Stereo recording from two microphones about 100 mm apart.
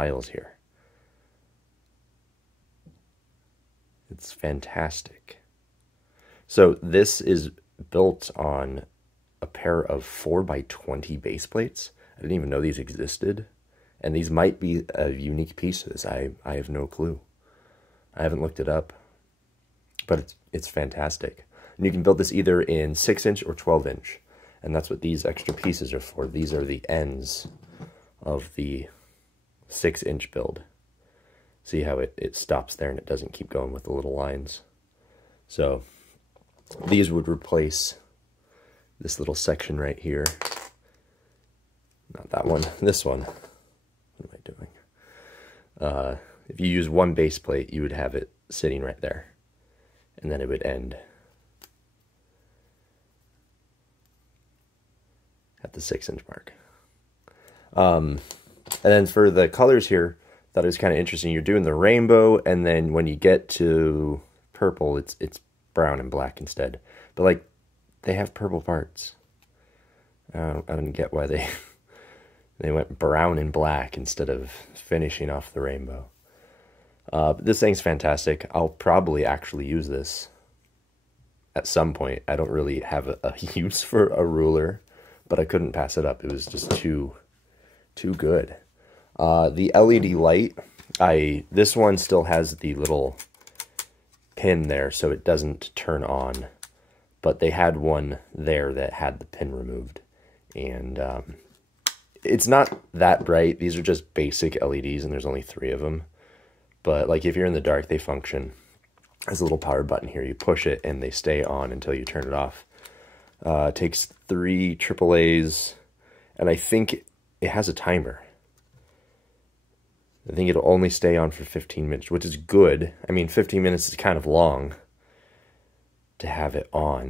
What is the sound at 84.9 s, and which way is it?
Speech, 30° left (ahead or behind).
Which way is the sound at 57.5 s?
45° left (ahead or behind).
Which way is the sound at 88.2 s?
40° left (ahead or behind).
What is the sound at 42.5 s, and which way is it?
Speech, 60° left (ahead or behind).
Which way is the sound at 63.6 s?
20° left (ahead or behind).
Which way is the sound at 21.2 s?
25° left (ahead or behind).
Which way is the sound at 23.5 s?
30° left (ahead or behind).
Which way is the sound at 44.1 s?
50° left (ahead or behind).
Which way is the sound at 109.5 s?
40° left (ahead or behind).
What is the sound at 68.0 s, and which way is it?
Speech, 15° left (ahead or behind).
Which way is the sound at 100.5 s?
20° left (ahead or behind).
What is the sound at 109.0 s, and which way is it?
Typing, 25° left (ahead or behind).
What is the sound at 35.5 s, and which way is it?
Speech, 80° left.